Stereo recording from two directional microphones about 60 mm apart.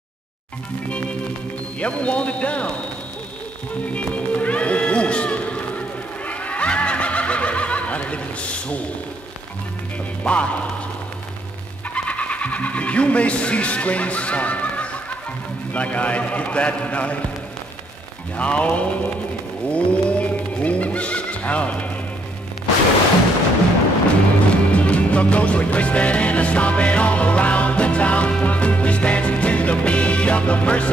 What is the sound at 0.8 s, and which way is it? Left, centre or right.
A man's voice, left.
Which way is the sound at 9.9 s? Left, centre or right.
Left.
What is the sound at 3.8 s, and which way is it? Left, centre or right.
Music, left.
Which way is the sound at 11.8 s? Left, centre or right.
Left.